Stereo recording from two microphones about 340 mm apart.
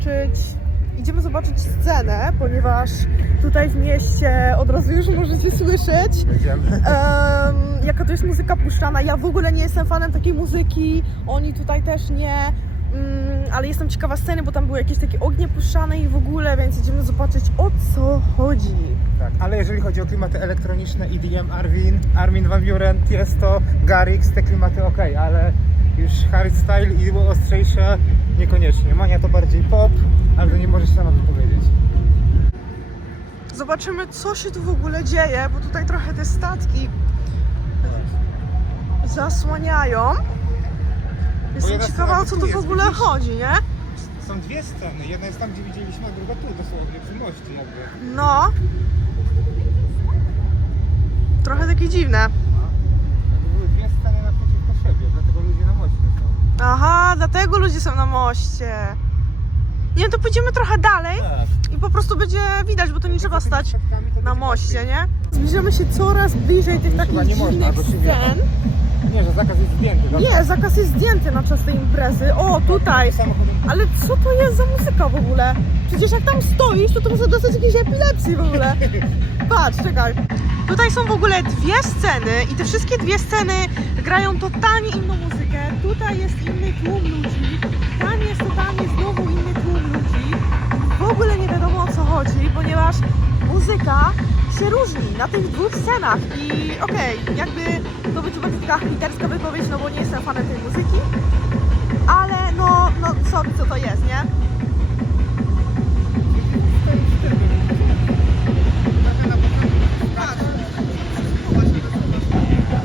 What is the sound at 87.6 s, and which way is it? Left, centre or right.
Music, centre.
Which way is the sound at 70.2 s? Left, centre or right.
Centre.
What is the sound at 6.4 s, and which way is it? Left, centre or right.
Speech, centre.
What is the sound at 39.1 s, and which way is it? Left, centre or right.
Speech, centre.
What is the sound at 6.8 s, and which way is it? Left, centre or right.
Speech, centre.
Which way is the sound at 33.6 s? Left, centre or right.
Centre.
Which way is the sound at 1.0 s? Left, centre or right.
Centre.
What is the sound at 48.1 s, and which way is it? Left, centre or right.
Speech, centre.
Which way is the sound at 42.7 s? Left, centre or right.
Centre.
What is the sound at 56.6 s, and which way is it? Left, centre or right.
Speech, centre.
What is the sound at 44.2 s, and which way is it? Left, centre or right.
Speech, left.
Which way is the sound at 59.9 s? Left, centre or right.
Centre.